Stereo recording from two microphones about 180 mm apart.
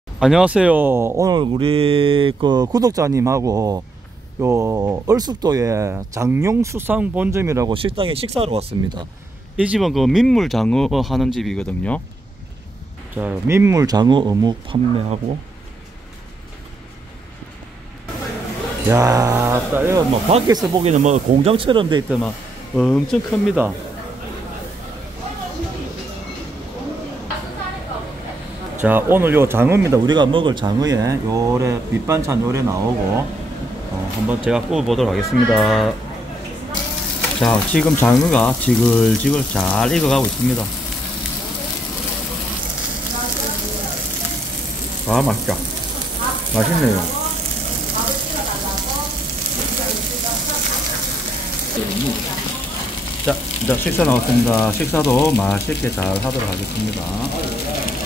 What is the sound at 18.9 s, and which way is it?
Speech, 20° right (ahead or behind).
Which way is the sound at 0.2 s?
5° right (ahead or behind).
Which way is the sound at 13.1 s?
10° right (ahead or behind).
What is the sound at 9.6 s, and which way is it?
Speech, 5° right (ahead or behind).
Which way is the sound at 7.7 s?
30° right (ahead or behind).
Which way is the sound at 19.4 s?
15° right (ahead or behind).